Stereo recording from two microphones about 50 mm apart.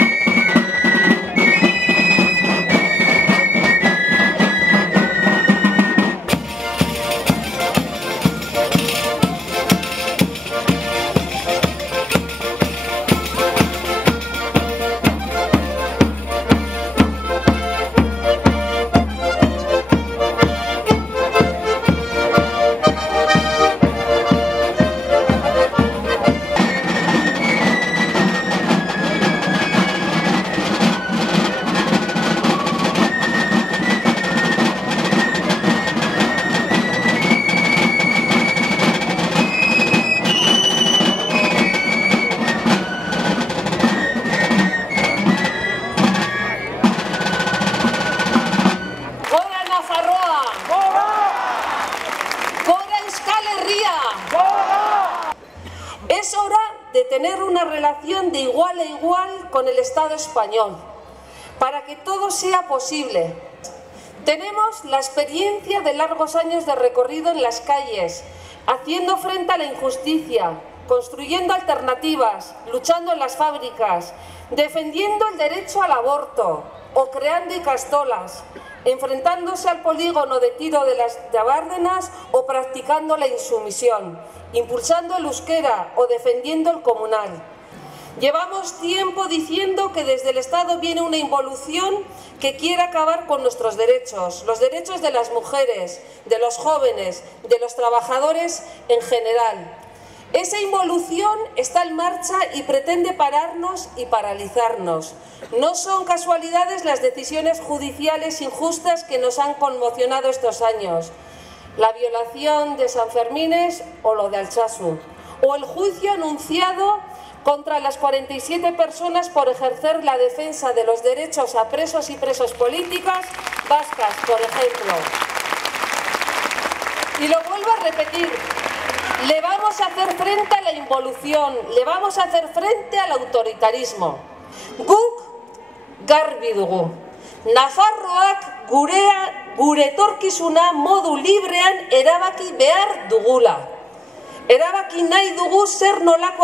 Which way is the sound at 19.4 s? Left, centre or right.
Centre.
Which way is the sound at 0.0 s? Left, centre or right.
Right.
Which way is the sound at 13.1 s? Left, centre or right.
Centre.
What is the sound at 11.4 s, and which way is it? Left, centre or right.
Music, centre.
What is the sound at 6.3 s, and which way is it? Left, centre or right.
Music, centre.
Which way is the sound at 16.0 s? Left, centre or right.
Centre.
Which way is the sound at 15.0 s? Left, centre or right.
Right.